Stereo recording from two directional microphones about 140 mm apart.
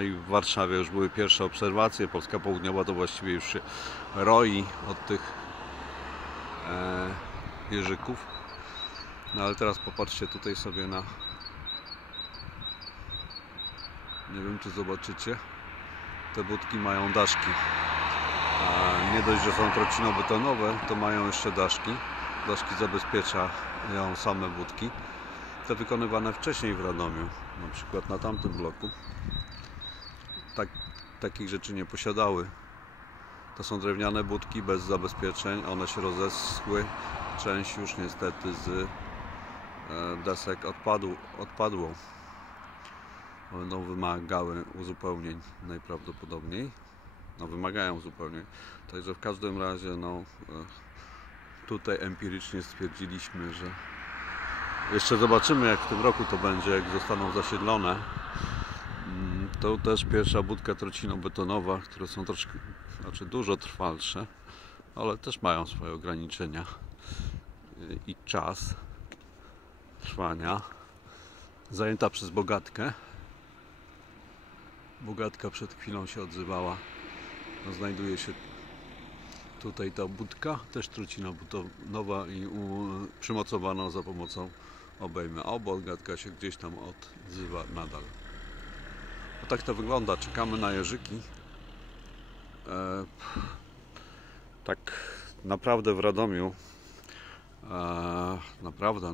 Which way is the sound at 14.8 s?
5° left (ahead or behind).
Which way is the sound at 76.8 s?
70° right (ahead or behind).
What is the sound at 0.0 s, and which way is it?
Speech, 5° right (ahead or behind).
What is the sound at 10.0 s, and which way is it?
Speech, 5° left (ahead or behind).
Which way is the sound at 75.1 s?
5° left (ahead or behind).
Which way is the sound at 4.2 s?
5° left (ahead or behind).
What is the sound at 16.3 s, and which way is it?
Vehicle, centre (ahead or behind).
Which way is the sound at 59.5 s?
Centre (ahead or behind).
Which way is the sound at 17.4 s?
50° right (ahead or behind).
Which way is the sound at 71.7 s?
5° right (ahead or behind).